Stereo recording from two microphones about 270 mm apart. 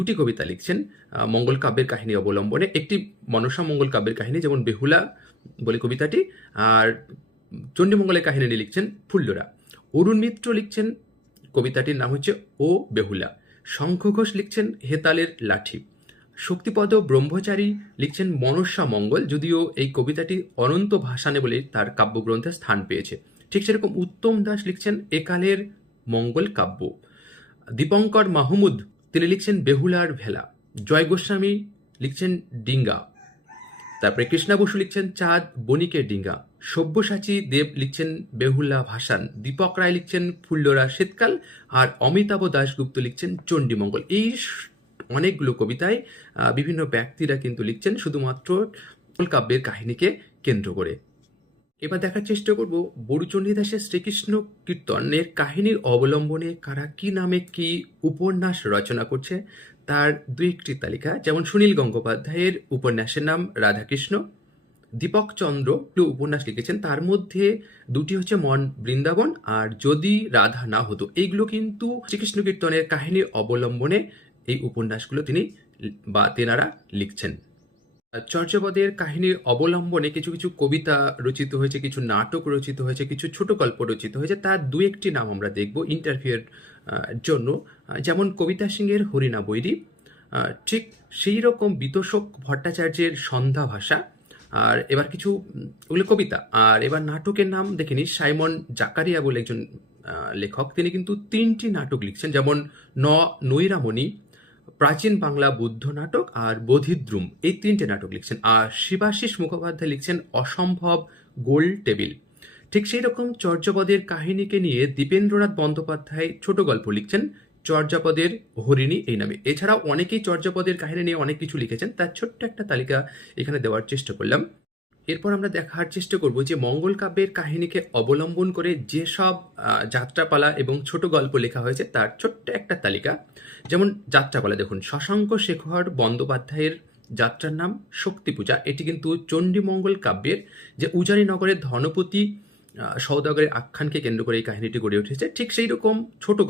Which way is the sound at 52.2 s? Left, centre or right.
Centre.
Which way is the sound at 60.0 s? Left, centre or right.
Centre.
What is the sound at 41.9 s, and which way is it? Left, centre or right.
Speech, centre.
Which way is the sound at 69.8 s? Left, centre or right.
Centre.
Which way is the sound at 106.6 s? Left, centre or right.
Centre.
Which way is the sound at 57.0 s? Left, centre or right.
Centre.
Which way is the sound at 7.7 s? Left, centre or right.
Centre.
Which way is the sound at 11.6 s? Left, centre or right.
Centre.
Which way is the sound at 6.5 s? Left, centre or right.
Right.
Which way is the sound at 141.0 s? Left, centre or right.
Centre.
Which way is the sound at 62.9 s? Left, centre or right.
Centre.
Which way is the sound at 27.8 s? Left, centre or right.
Centre.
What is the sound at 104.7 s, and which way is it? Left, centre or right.
Speech, centre.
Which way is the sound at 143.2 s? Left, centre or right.
Centre.